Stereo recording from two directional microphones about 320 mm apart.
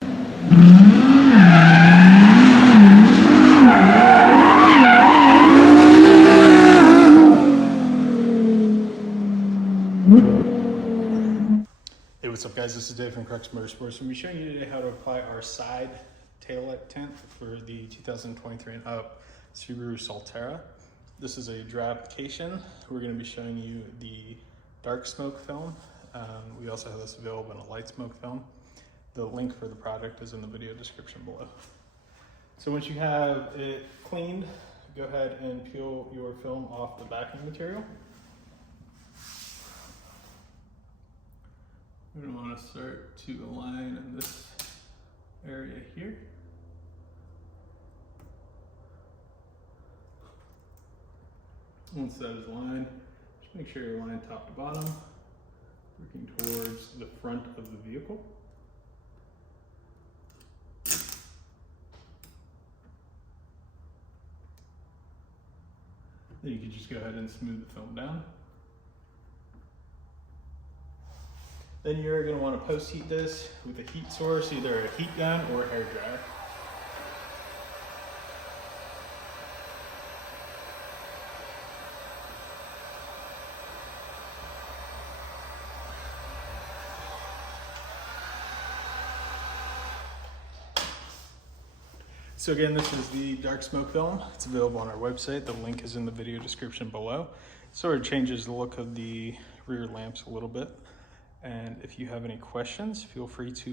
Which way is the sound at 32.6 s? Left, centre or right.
Right.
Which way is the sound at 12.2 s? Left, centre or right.
Centre.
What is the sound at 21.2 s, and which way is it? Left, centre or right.
Speech, centre.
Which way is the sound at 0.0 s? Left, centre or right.
Centre.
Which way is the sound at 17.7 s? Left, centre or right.
Centre.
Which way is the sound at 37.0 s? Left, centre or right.
Centre.